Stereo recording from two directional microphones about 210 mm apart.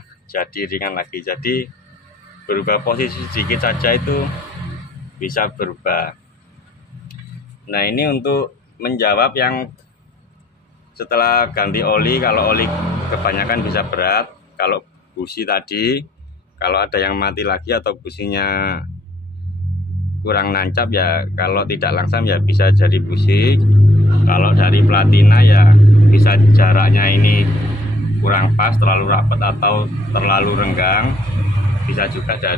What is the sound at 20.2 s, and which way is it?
Speech, 50° left (ahead or behind).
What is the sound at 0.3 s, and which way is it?
Speech, 45° left (ahead or behind).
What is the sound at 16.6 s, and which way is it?
Speech, 50° left (ahead or behind).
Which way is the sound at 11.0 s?
45° left (ahead or behind).